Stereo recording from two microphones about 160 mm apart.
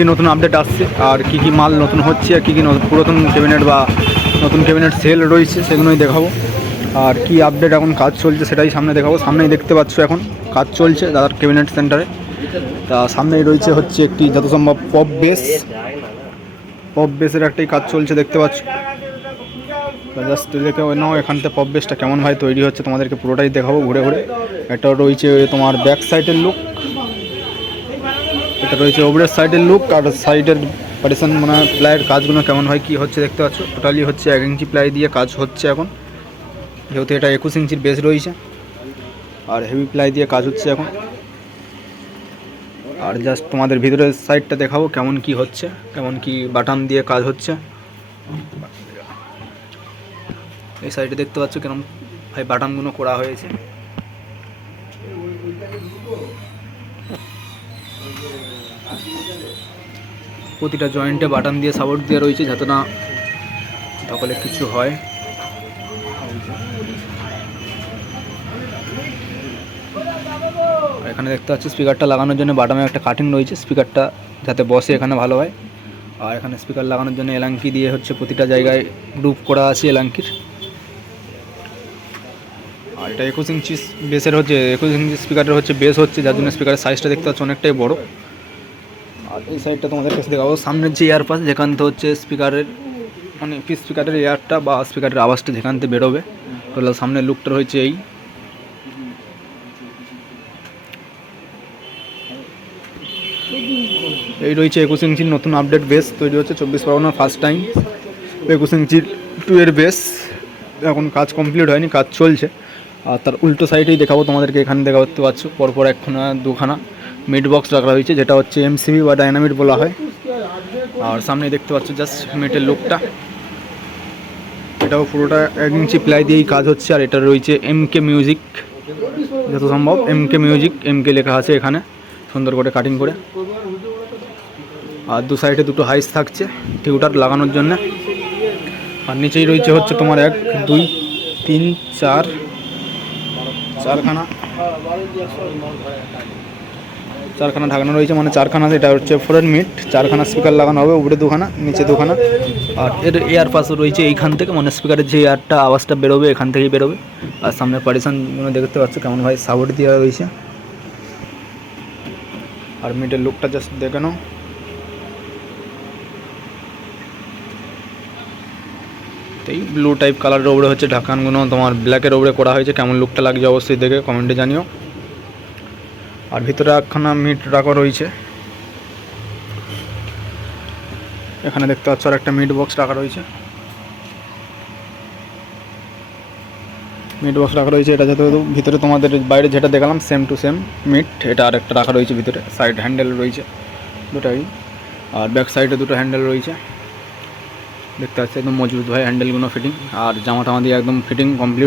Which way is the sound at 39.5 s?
20° left (ahead or behind).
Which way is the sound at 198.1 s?
20° left (ahead or behind).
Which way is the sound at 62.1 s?
30° left (ahead or behind).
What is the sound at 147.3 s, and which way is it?
Speech, 10° left (ahead or behind).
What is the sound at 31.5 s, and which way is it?
A man's voice, 20° left (ahead or behind).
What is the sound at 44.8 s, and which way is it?
Speech, 15° left (ahead or behind).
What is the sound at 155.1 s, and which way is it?
Speech, 20° left (ahead or behind).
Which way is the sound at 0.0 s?
10° left (ahead or behind).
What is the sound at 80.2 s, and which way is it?
Speech, 35° right (ahead or behind).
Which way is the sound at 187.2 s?
35° left (ahead or behind).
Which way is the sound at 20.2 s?
10° left (ahead or behind).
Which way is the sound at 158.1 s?
10° right (ahead or behind).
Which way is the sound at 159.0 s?
30° right (ahead or behind).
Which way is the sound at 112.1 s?
5° left (ahead or behind).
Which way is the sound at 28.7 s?
15° left (ahead or behind).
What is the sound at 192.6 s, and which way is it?
Speech, 10° left (ahead or behind).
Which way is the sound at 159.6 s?
40° right (ahead or behind).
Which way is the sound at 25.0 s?
25° left (ahead or behind).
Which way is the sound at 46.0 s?
25° left (ahead or behind).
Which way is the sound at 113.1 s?
65° left (ahead or behind).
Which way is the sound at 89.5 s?
35° left (ahead or behind).